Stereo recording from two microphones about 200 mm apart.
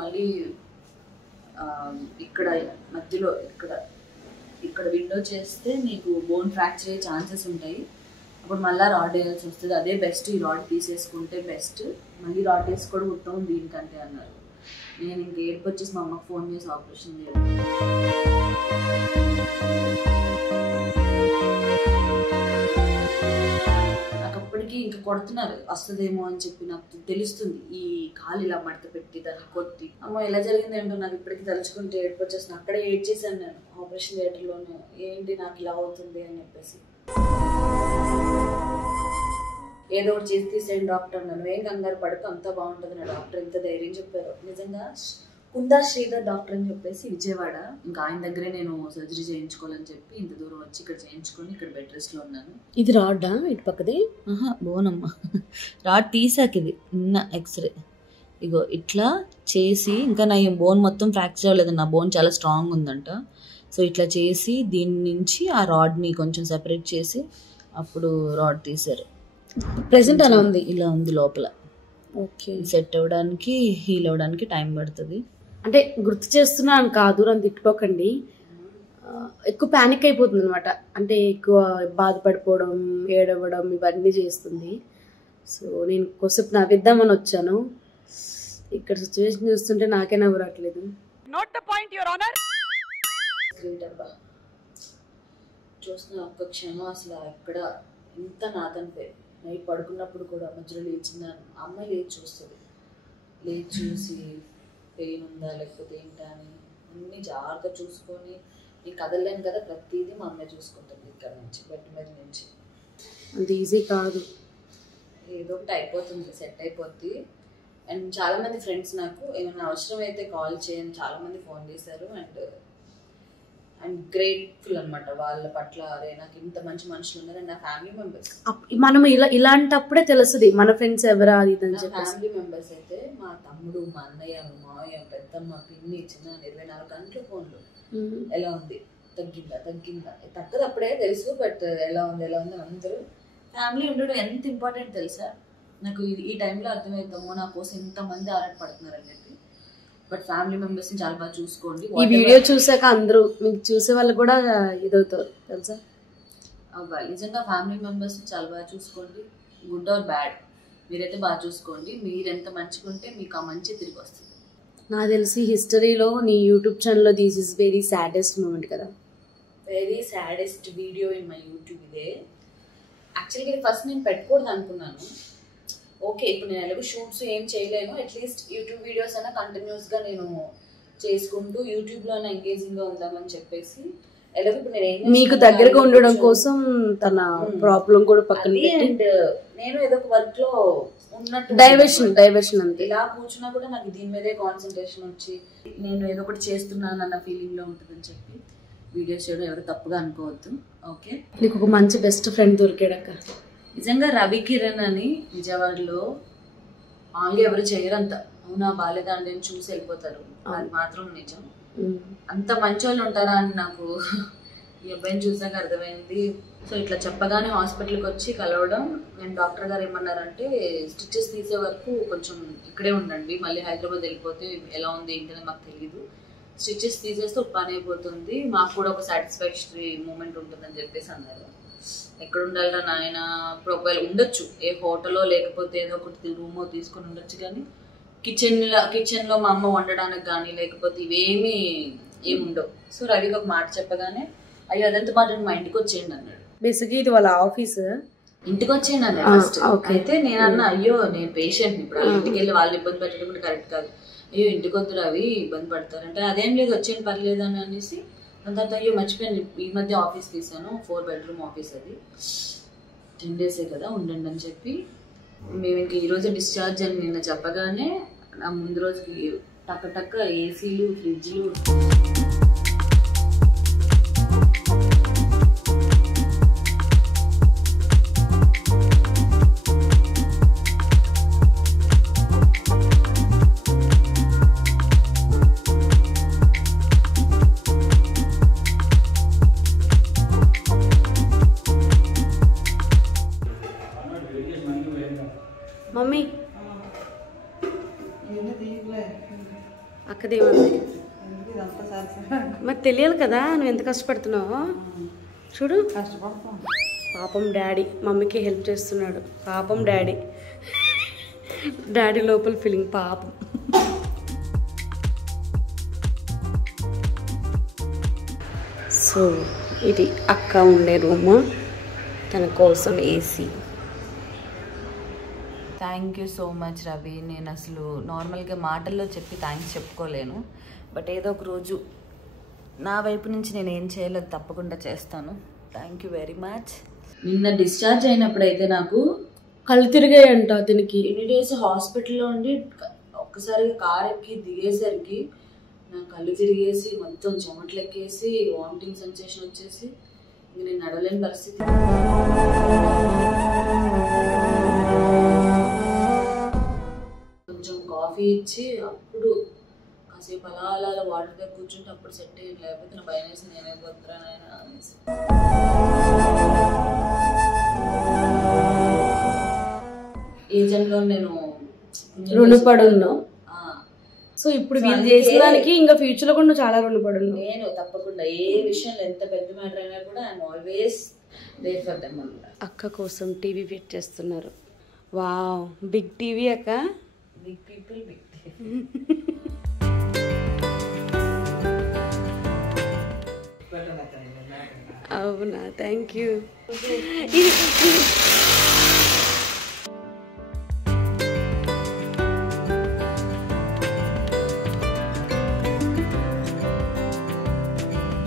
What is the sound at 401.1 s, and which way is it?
Music, centre (ahead or behind).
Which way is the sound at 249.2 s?
15° left (ahead or behind).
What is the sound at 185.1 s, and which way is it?
A woman's voice, 15° left (ahead or behind).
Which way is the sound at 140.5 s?
20° right (ahead or behind).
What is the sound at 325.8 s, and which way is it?
A woman's voice, 5° left (ahead or behind).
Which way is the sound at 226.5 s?
20° right (ahead or behind).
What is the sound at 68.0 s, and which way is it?
Speech, 30° right (ahead or behind).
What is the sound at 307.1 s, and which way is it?
A woman's voice, centre (ahead or behind).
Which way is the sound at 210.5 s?
15° left (ahead or behind).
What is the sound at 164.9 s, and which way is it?
A woman's voice, 15° left (ahead or behind).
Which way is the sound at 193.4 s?
25° right (ahead or behind).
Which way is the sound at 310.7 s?
Centre (ahead or behind).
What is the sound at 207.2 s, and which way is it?
A woman's voice, 20° right (ahead or behind).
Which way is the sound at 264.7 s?
25° right (ahead or behind).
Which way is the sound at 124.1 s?
20° right (ahead or behind).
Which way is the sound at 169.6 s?
20° right (ahead or behind).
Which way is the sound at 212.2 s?
20° right (ahead or behind).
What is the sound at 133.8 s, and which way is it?
A woman's voice, 25° right (ahead or behind).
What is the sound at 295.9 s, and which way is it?
A woman's voice, 10° left (ahead or behind).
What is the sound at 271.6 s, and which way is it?
Music, centre (ahead or behind).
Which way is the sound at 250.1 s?
25° right (ahead or behind).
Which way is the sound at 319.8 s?
Centre (ahead or behind).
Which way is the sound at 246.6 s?
10° left (ahead or behind).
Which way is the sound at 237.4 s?
25° right (ahead or behind).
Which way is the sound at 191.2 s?
15° left (ahead or behind).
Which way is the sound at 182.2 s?
25° right (ahead or behind).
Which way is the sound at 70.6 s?
30° right (ahead or behind).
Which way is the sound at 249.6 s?
15° left (ahead or behind).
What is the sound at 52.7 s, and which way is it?
A woman's voice, 30° left (ahead or behind).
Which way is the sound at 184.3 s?
20° right (ahead or behind).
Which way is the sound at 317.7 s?
Centre (ahead or behind).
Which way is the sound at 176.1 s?
25° right (ahead or behind).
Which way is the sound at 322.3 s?
Centre (ahead or behind).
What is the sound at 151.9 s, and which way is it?
A woman's voice, 15° left (ahead or behind).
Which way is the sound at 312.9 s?
10° left (ahead or behind).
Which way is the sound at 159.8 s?
20° right (ahead or behind).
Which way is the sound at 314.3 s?
Centre (ahead or behind).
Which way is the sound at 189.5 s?
15° right (ahead or behind).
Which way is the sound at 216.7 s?
20° right (ahead or behind).